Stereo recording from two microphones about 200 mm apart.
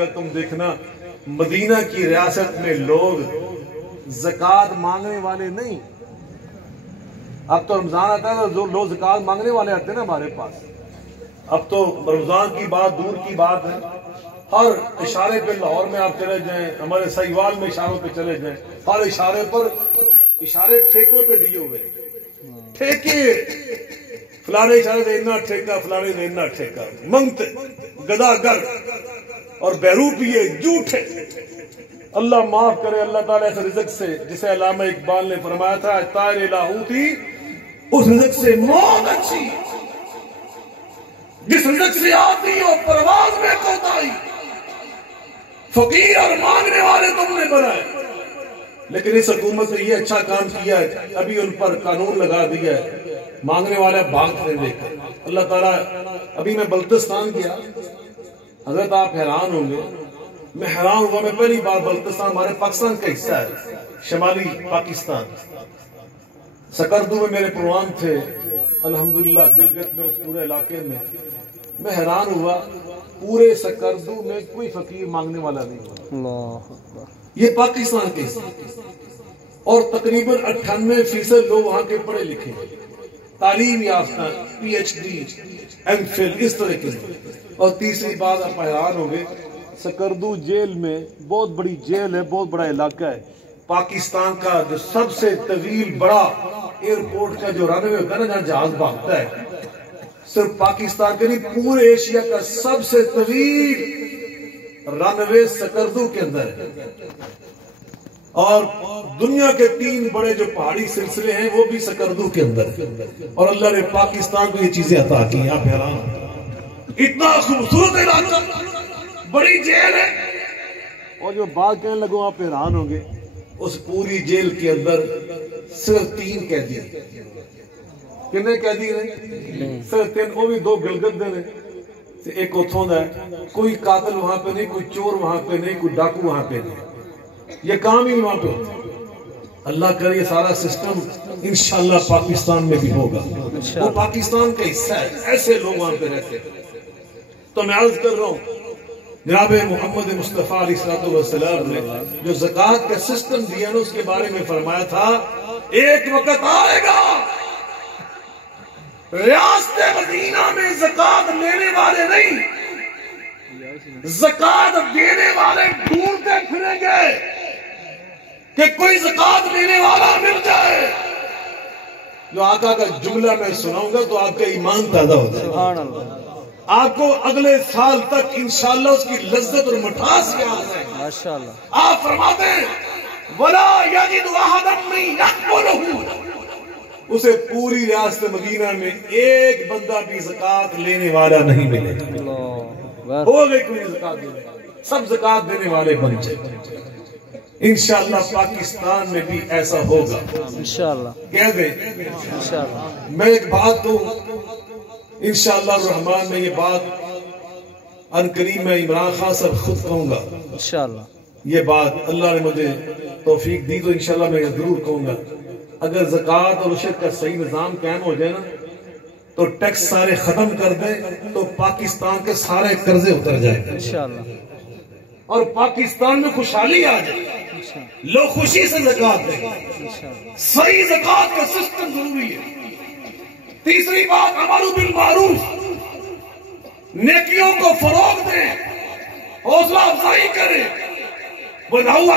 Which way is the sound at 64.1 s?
10° right (ahead or behind).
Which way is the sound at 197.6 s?
25° right (ahead or behind).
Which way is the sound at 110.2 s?
30° right (ahead or behind).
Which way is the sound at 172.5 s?
30° right (ahead or behind).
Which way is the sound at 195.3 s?
25° right (ahead or behind).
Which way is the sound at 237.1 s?
30° right (ahead or behind).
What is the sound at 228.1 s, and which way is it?
Speech, 35° right (ahead or behind).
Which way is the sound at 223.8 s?
5° left (ahead or behind).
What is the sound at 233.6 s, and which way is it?
Speech, 35° right (ahead or behind).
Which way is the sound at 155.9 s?
30° right (ahead or behind).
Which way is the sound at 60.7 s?
25° right (ahead or behind).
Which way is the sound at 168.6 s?
30° right (ahead or behind).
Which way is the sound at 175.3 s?
10° left (ahead or behind).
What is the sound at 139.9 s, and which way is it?
A man's voice, 50° right (ahead or behind).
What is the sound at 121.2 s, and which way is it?
A man's voice, 20° right (ahead or behind).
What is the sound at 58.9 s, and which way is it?
A man's voice, 25° right (ahead or behind).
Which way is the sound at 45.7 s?
25° right (ahead or behind).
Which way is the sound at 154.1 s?
30° right (ahead or behind).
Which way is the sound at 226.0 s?
35° right (ahead or behind).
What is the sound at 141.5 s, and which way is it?
A man's voice, 30° right (ahead or behind).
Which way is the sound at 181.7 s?
30° right (ahead or behind).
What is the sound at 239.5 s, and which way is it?
A man's voice, 35° right (ahead or behind).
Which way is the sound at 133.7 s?
30° right (ahead or behind).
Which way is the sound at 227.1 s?
35° right (ahead or behind).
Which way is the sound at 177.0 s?
30° right (ahead or behind).